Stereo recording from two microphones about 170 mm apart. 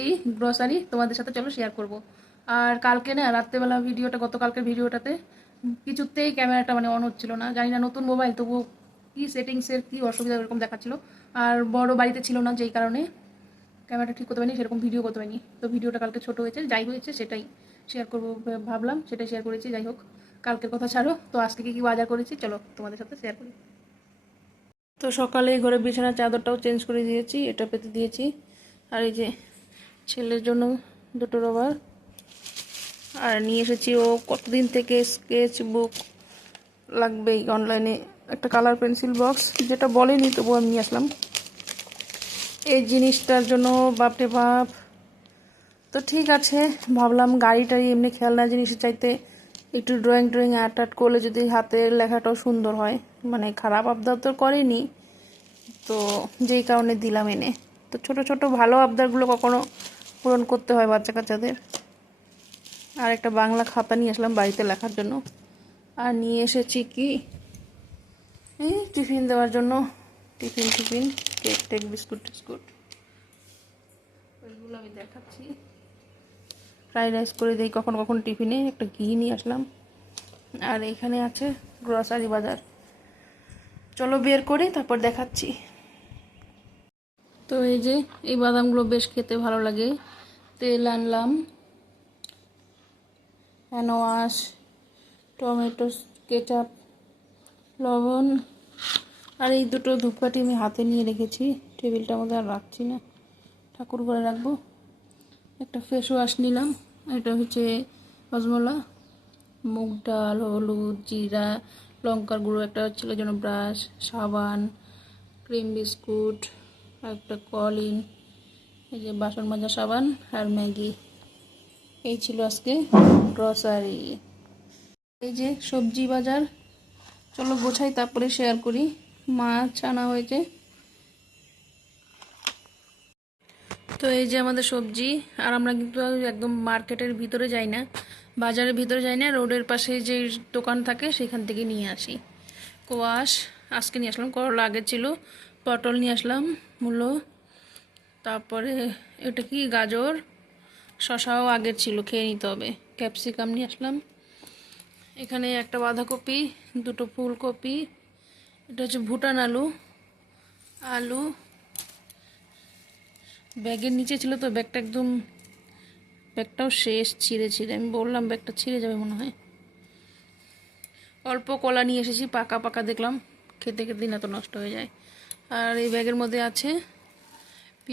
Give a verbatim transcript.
এই গ্রসারি তোমাদের সাথে চলো শেয়ার করব। আর কালকে না রাত্রেবেলা ভিডিওটা, গতকালকের ভিডিওটাতে কিছুতেই ক্যামেরাটা মানে অন হচ্ছিল না, জানি না নতুন মোবাইল তবু কি সেটিংসের কি অসুবিধা এরকম দেখাচ্ছিল। আর বড় বাড়িতে ছিল না, যেই কারণে ক্যামেরাটা ঠিক করতে পারিনি, সেরকম ভিডিও করতে পারিনি। তো ভিডিওটা কালকে ছোট হয়েছে, যাই হয়েছে সেটাই শেয়ার করবো ভাবলাম, সেটাই শেয়ার করেছি। যাই হোক, কালকের কথা ছাড়ো, তো আজকে কি বাজার করেছি চলো তোমাদের সাথে শেয়ার করি। তো সকালে ঘরে বিছানার চাদরটাও চেঞ্জ করে দিয়েছি, এটা পেতে দিয়েছি। আর এই যে ছেলের জন্য দুটো রবার, আর নিয়ে এসেছি ও কতদিন থেকে স্কেচ বুক লাগবেই, অনলাইনে একটা কালার পেন্সিল বক্স, যেটা বলেনি তবু আমি নিয়ে আসলাম এই জিনিসটার জন্য। বাপরে বাপ, তো ঠিক আছে ভাবলাম গাড়িটাই এমনি খেলনা জিনিসের চাইতে একটু ড্রয়িং ড্রয়িং আর্ট আর্ট করলে যদি হাতের লেখাটাও সুন্দর হয়, মানে খারাপ আবদার তো করেনি, তো যেই কারণে দিলাম এনে। তো ছোট ছোট ভালো আবদারগুলো কখনো পূরণ করতে হয় বাচ্চা কাচ্চাদের। আর একটা বাংলা খাতা নিয়ে আসলাম বাড়িতে লেখার জন্য। আর নিয়ে এসেছি কি এই টিফিন দেওয়ার জন্য, tiffin tiffin cake take biscuit টিস্কুট, ওইগুলো আমি দেখাচ্ছি। ফ্রাইড রাইস করে দিই কখন কখন টিফিনে, একটা ঘি নিয়ে আসলাম। আর এখানে আছে গ্রসারি বাজার, চলো বের করে তারপর দেখাচ্ছি। তো এই যে এই বাদামগুলো বেশ খেতে ভালো লাগে, তেল আনলাম, হ্যান্ডওয়াশ, টমেটো কেচাপ, লবণ, আর এই দুটো ধূপকাঠি আমি হাতে নিয়ে রেখেছি, টেবিলটার মধ্যে আর রাখছি না, ঠাকুর ঘরে রাখবো। একটা ফেস ওয়াশ নিলাম, এটা হচ্ছে হজমোলা, মুগ ডাল, হলুদ, জিরা, লঙ্কার গুঁড়ো, একটা ছেলের জন্য ব্রাশ, সাবান, ক্রিম বিস্কুট, আর একটা কলিন, এই যে বাসন মাজা সাবান, আর ম্যাগি। এই ছিল আজকে গ্রসারি। এই যে সবজি বাজার, চলো গোছাই তারপরে শেয়ার করি। মাছ আনা হয়েছে, তো এই যে আমাদের সবজি। আর আমরা কিন্তু একদম মার্কেটের ভিতরে যাই না, বাজারের ভিতরে যাই না, রোডের পাশে যে দোকান থাকে সেখান থেকে নিয়ে আসি। কোয়াশ আজকে নিয়ে আসলাম, করলা আগে ছিল, পটল নিয়ে আসলাম, মূলো, তারপরে এটা কি গাজর, শশাও আগের ছিল, খেয়ে নিতে হবে, ক্যাপসিকাম নিয়ে আসলাম। এখানে একটা বাঁধাকপি, দুটো ফুলকপি, এটা হচ্ছে ভুটান আলু, আলু ব্যাগের নিচে ছিল তো ব্যাগটা একদম, ব্যাগটাও শেষ ছিঁড়ে ছিঁড়ে, আমি বললাম ব্যাগটা ছিঁড়ে যাবে মনে হয়। অল্প কলা নিয়ে এসেছি, পাকা পাকা দেখলাম, খেতে খেতে দিন এত নষ্ট হয়ে যায়। আর এই ব্যাগের মধ্যে আছে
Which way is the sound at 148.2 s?
Centre (ahead or behind).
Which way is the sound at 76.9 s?
15° left (ahead or behind).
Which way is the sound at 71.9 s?
15° left (ahead or behind).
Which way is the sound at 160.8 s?
Centre (ahead or behind).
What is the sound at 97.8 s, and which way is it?
Speech, 10° left (ahead or behind).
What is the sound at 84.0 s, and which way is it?
Speech, 15° left (ahead or behind).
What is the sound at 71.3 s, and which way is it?
Speech, 30° left (ahead or behind).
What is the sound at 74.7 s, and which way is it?
Speech, 5° left (ahead or behind).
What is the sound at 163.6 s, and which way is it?
Speech, centre (ahead or behind).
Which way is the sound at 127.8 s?
5° left (ahead or behind).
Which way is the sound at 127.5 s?
25° left (ahead or behind).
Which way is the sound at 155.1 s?
Centre (ahead or behind).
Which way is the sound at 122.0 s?
15° left (ahead or behind).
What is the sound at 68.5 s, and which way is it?
Speech, 20° left (ahead or behind).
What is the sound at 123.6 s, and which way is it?
Speech, 10° left (ahead or behind).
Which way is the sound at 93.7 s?
15° left (ahead or behind).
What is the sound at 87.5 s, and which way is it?
Speech, 10° left (ahead or behind).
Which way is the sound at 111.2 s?
5° left (ahead or behind).